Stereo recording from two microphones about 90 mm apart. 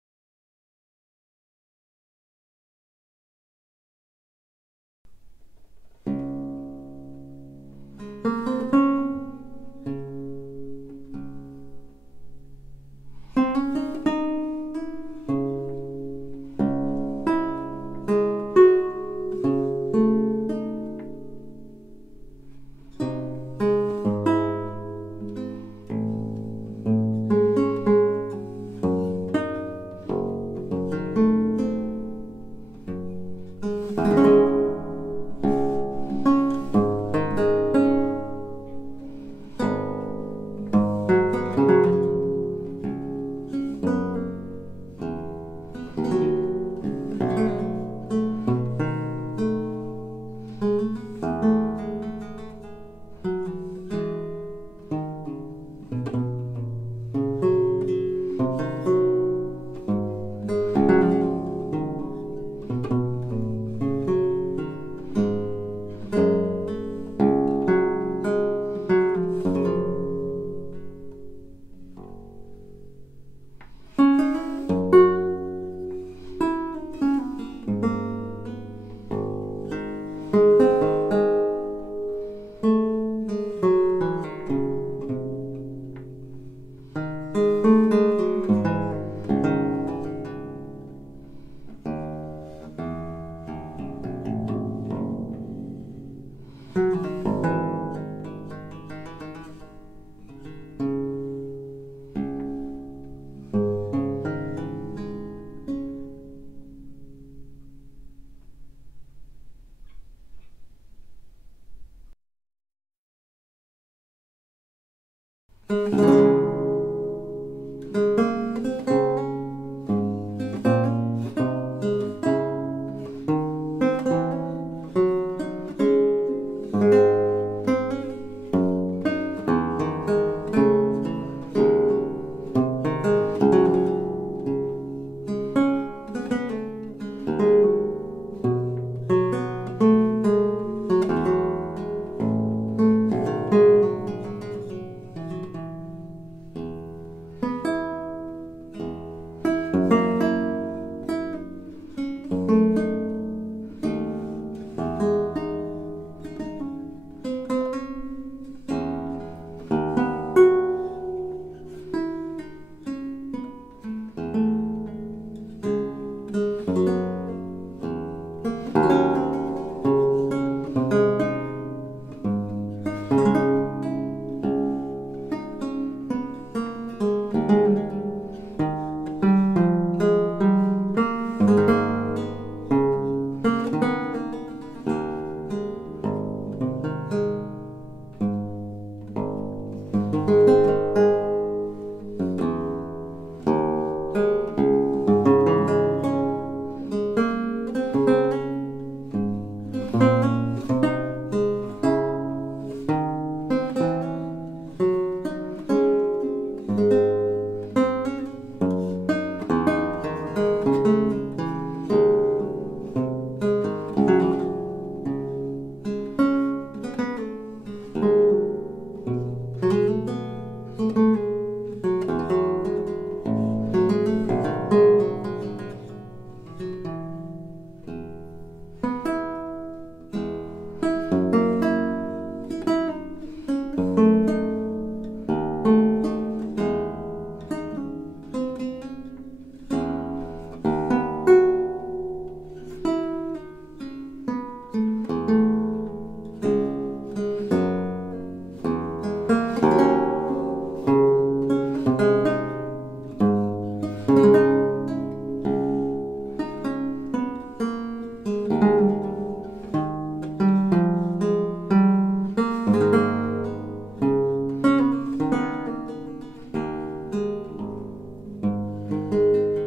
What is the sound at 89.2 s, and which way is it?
Music, 10° left (ahead or behind).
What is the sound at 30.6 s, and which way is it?
Music, 10° left (ahead or behind).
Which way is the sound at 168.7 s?
5° left (ahead or behind).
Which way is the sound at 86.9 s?
5° left (ahead or behind).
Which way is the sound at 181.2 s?
15° left (ahead or behind).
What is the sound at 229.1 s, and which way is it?
Music, 15° left (ahead or behind).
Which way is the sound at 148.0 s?
Centre (ahead or behind).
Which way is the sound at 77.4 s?
Centre (ahead or behind).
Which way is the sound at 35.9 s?
25° left (ahead or behind).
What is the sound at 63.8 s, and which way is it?
Music, 15° left (ahead or behind).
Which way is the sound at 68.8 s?
15° left (ahead or behind).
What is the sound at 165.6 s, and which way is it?
Music, 10° left (ahead or behind).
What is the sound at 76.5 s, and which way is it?
Music, 20° left (ahead or behind).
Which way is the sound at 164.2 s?
10° left (ahead or behind).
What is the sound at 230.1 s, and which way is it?
Guitar, 5° left (ahead or behind).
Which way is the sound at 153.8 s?
5° left (ahead or behind).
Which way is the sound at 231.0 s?
10° left (ahead or behind).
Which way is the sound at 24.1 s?
5° left (ahead or behind).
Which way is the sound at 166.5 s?
20° left (ahead or behind).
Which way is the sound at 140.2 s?
10° left (ahead or behind).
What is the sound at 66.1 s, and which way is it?
Music, 20° left (ahead or behind).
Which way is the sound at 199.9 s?
5° left (ahead or behind).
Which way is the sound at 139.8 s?
10° left (ahead or behind).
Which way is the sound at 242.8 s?
Centre (ahead or behind).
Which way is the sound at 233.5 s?
15° left (ahead or behind).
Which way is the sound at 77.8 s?
10° left (ahead or behind).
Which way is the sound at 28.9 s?
5° left (ahead or behind).